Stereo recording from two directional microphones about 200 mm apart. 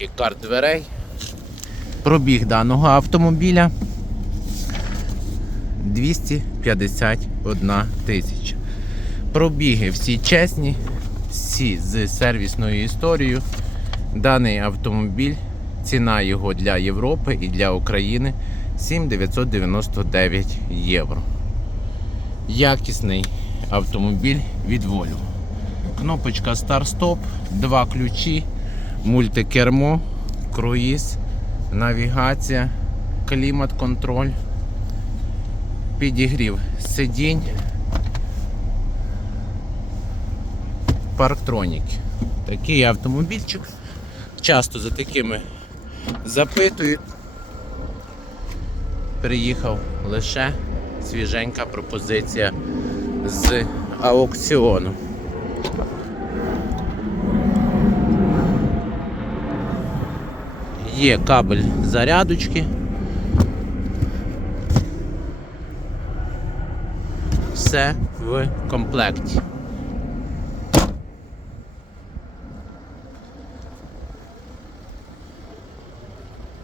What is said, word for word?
і карт дверей. Пробіг даного автомобіля двісті п'ятдесят одна тисяча. Пробіги всі чесні, всі з сервісною історією. Даний автомобіль, ціна його для Європи і для України сім тисяч дев'ятсот дев'яносто дев'ять євро. Якісний автомобіль від Volvo. Кнопочка старт-стоп, два ключі, мультикермо, круїз, навігація, клімат-контроль, підігрів сидінь, парктроніки. Такий автомобільчик. Часто за такими запитують. Приїхав лише свіженька пропозиція з аукціону. Є кабель зарядочки. Все в комплекті.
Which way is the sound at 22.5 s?
25° left (ahead or behind).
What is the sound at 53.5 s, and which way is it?
Speech, 10° left (ahead or behind).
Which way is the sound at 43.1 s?
Centre (ahead or behind).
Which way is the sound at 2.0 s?
5° left (ahead or behind).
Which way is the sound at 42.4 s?
35° left (ahead or behind).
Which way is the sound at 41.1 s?
15° left (ahead or behind).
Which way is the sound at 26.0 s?
5° left (ahead or behind).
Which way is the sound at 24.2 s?
15° left (ahead or behind).